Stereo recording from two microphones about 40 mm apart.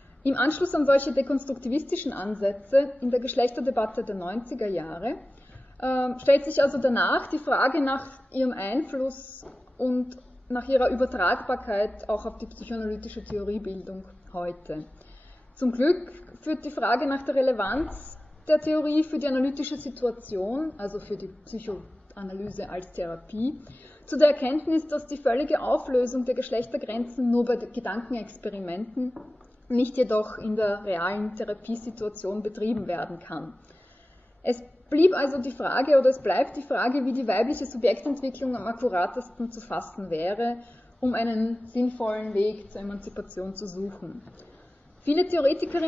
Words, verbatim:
Im Anschluss an solche dekonstruktivistischen Ansätze in der Geschlechterdebatte der neunziger Jahre äh, stellt sich also danach die Frage nach ihrem Einfluss und nach ihrer Übertragbarkeit auch auf die psychoanalytische Theoriebildung heute. Zum Glück führt die Frage nach der Relevanz der Theorie für die analytische Situation, also für die Psychoanalyse als Therapie, zu der Erkenntnis, dass die völlige Auflösung der Geschlechtergrenzen nur bei Gedankenexperimenten, nicht jedoch in der realen Therapiesituation betrieben werden kann. Es blieb also die Frage, oder es bleibt die Frage, wie die weibliche Subjektentwicklung am akkuratesten zu fassen wäre, um einen sinnvollen Weg zur Emanzipation zu suchen. Viele Theoretikerinnen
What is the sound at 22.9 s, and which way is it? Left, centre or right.
A woman's voice, left.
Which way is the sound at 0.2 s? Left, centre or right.
Left.